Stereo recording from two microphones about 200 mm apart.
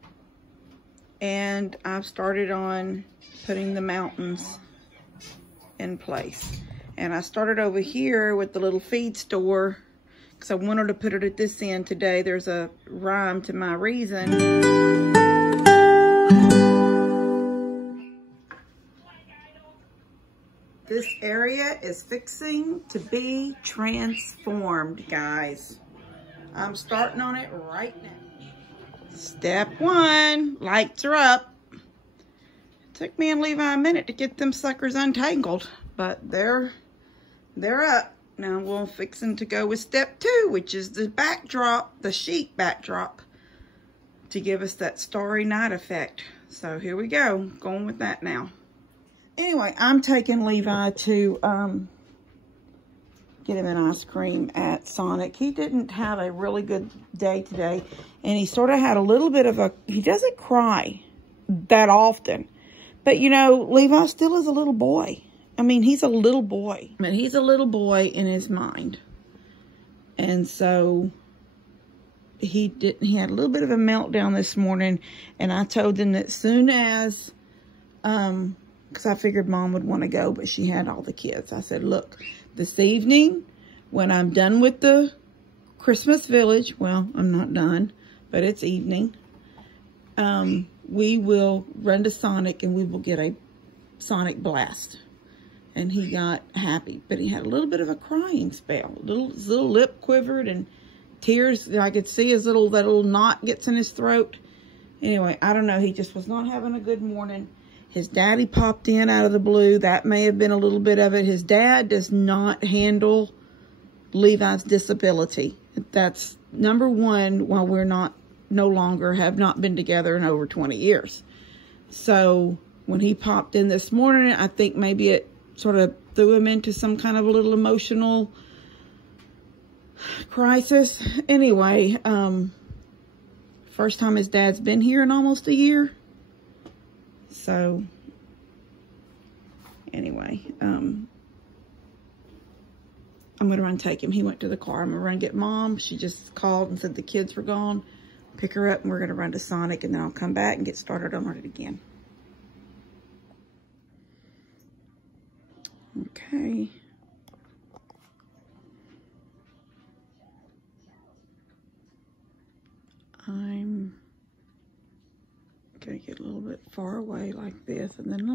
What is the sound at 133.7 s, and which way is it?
Speech, 25° right (ahead or behind).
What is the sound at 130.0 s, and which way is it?
Speech, 35° right (ahead or behind).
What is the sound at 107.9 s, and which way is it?
Speech, 25° right (ahead or behind).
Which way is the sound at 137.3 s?
35° right (ahead or behind).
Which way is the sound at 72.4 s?
30° right (ahead or behind).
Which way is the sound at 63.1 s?
10° right (ahead or behind).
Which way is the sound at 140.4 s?
45° right (ahead or behind).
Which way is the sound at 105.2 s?
30° right (ahead or behind).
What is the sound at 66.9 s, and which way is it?
A woman's voice, 25° right (ahead or behind).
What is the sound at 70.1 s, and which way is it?
A woman's voice, 30° right (ahead or behind).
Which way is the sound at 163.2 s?
5° right (ahead or behind).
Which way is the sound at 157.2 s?
25° left (ahead or behind).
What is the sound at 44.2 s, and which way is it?
Speech, 5° right (ahead or behind).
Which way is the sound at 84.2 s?
25° right (ahead or behind).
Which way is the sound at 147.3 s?
25° right (ahead or behind).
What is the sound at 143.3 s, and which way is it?
Speech, 35° right (ahead or behind).